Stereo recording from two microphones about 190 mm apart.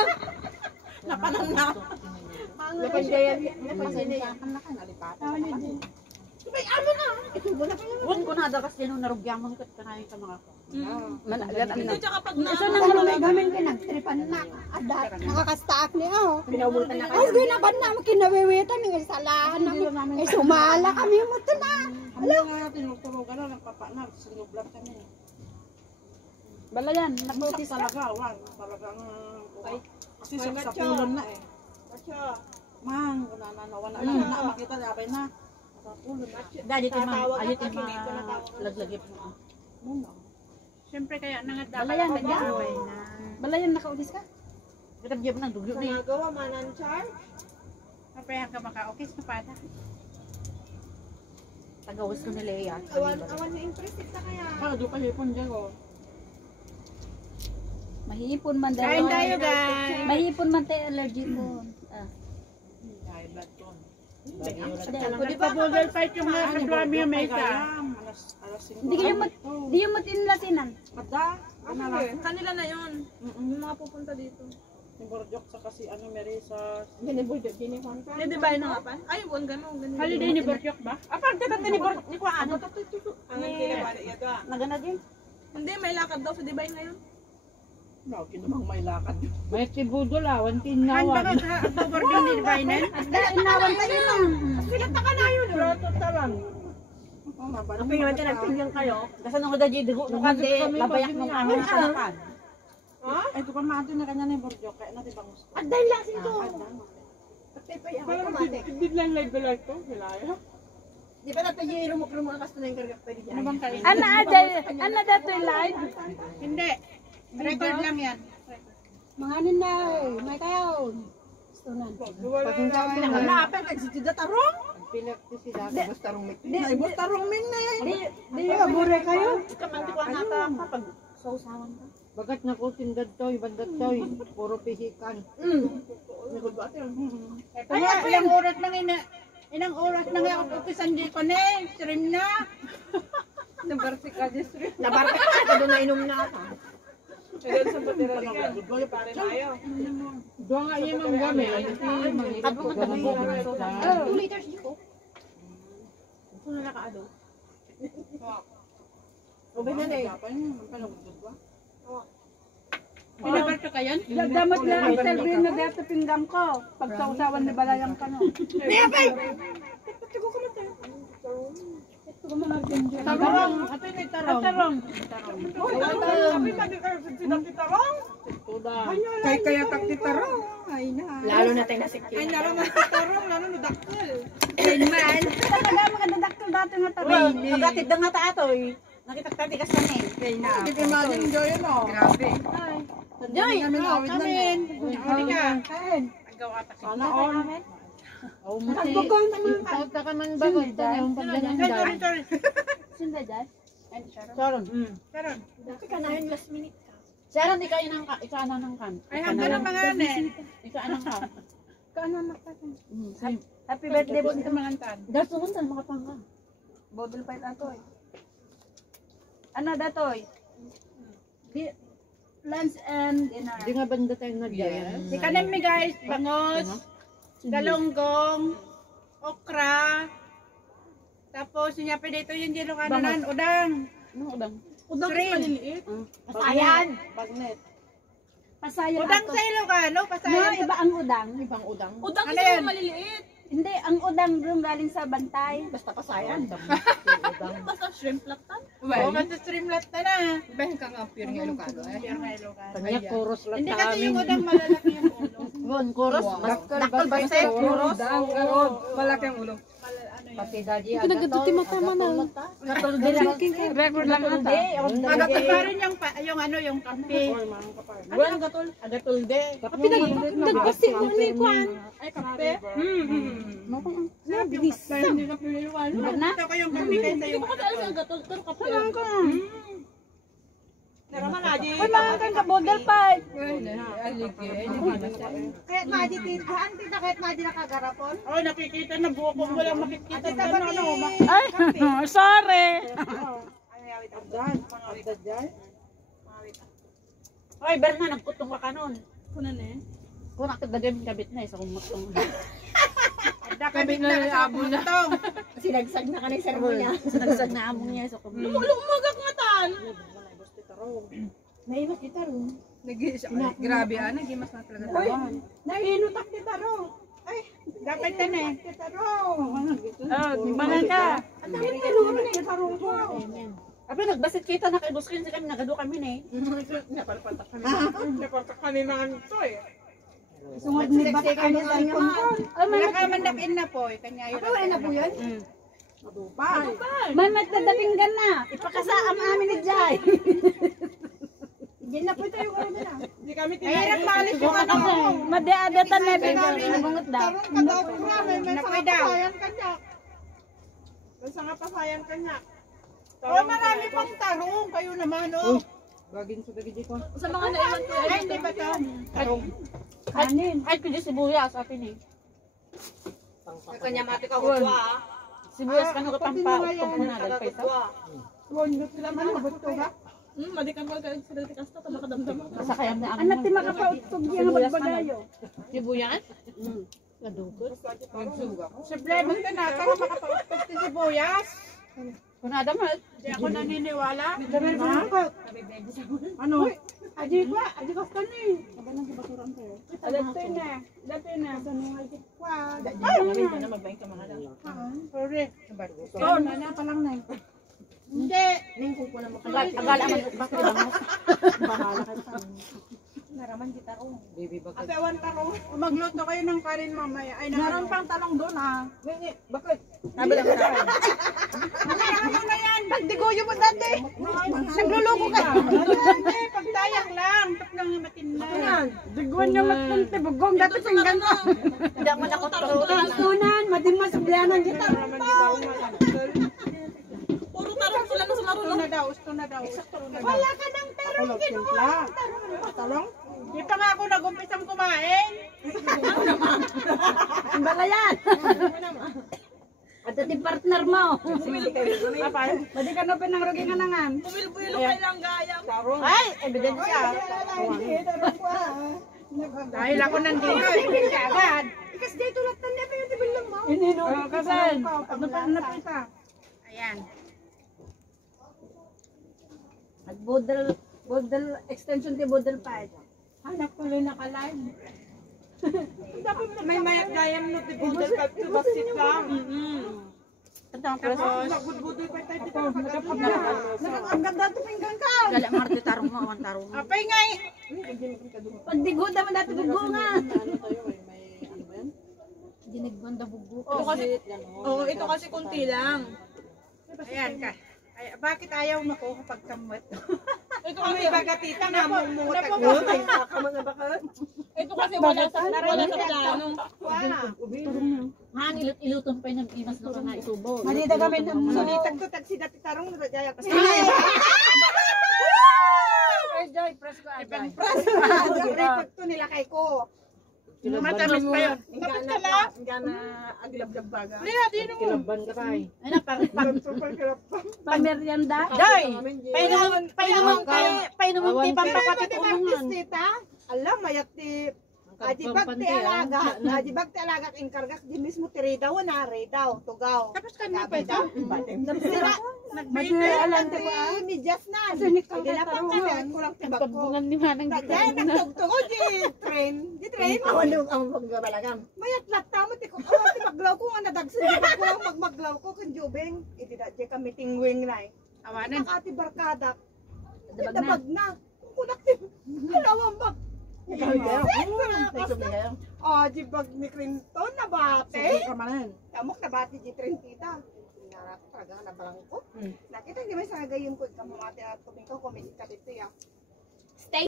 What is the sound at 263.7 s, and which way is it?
Speech, 15° left (ahead or behind).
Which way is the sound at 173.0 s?
10° left (ahead or behind).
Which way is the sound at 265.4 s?
5° left (ahead or behind).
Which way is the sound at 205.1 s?
5° left (ahead or behind).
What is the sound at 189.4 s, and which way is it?
Speech, 10° left (ahead or behind).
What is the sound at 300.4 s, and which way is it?
Speech, 10° left (ahead or behind).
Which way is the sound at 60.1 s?
25° left (ahead or behind).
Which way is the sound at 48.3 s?
5° left (ahead or behind).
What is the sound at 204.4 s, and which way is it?
Speech, 20° left (ahead or behind).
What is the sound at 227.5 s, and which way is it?
Speech, 5° left (ahead or behind).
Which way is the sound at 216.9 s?
10° left (ahead or behind).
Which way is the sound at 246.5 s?
Centre (ahead or behind).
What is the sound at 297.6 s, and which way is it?
Speech, 10° left (ahead or behind).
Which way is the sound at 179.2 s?
5° right (ahead or behind).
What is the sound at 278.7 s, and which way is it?
Speech, 10° left (ahead or behind).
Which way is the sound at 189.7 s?
55° left (ahead or behind).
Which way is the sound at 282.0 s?
5° left (ahead or behind).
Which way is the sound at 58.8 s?
10° left (ahead or behind).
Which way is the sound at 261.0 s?
25° left (ahead or behind).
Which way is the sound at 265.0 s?
5° right (ahead or behind).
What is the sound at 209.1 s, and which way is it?
A man's voice, 5° left (ahead or behind).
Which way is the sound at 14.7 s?
25° right (ahead or behind).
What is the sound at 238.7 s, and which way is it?
A woman's voice, 5° left (ahead or behind).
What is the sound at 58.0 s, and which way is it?
A woman's voice, 25° left (ahead or behind).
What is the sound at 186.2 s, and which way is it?
Speech, 15° left (ahead or behind).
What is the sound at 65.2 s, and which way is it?
A woman's voice, 10° left (ahead or behind).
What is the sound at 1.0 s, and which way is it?
A woman's voice, 30° right (ahead or behind).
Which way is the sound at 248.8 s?
Centre (ahead or behind).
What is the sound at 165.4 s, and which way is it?
Speech, 10° left (ahead or behind).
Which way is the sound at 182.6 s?
5° right (ahead or behind).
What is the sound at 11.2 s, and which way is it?
Speech, 15° left (ahead or behind).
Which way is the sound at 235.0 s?
5° left (ahead or behind).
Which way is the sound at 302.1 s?
40° right (ahead or behind).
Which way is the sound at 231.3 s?
5° left (ahead or behind).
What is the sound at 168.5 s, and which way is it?
A child's voice, 45° right (ahead or behind).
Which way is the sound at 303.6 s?
5° left (ahead or behind).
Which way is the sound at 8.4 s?
10° left (ahead or behind).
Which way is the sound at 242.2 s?
5° left (ahead or behind).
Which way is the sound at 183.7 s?
55° left (ahead or behind).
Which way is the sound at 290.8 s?
10° left (ahead or behind).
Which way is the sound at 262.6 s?
5° left (ahead or behind).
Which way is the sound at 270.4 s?
40° left (ahead or behind).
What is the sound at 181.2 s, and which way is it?
A child's voice, 45° right (ahead or behind).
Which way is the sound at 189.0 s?
10° left (ahead or behind).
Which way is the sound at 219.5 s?
10° left (ahead or behind).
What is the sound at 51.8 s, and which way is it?
A woman's voice, 10° left (ahead or behind).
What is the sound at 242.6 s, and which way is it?
A woman's voice, 10° right (ahead or behind).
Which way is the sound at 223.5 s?
10° left (ahead or behind).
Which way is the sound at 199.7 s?
10° left (ahead or behind).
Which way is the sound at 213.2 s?
15° left (ahead or behind).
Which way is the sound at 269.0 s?
15° left (ahead or behind).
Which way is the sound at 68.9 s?
20° left (ahead or behind).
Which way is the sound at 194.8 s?
5° left (ahead or behind).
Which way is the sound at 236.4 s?
35° right (ahead or behind).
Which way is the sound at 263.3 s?
40° left (ahead or behind).